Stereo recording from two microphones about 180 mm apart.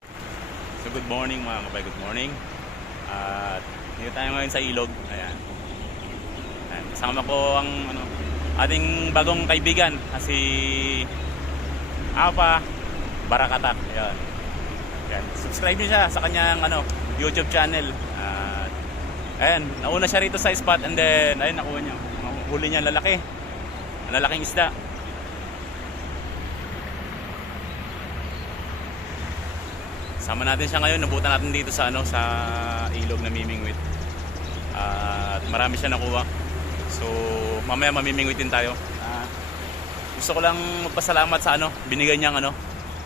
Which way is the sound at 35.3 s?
10° left (ahead or behind).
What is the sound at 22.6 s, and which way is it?
Speech, 20° left (ahead or behind).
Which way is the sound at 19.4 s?
15° left (ahead or behind).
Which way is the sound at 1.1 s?
10° left (ahead or behind).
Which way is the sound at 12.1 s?
15° left (ahead or behind).